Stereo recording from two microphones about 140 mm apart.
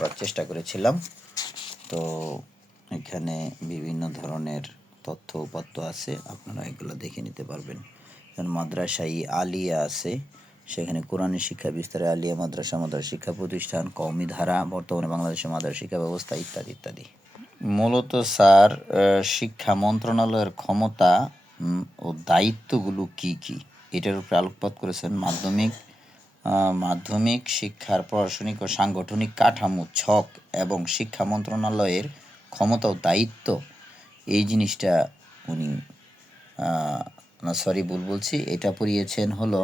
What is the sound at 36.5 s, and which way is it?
Speech, 5° right (ahead or behind).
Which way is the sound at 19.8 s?
Centre (ahead or behind).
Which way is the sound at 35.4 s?
20° right (ahead or behind).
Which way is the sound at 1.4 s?
35° left (ahead or behind).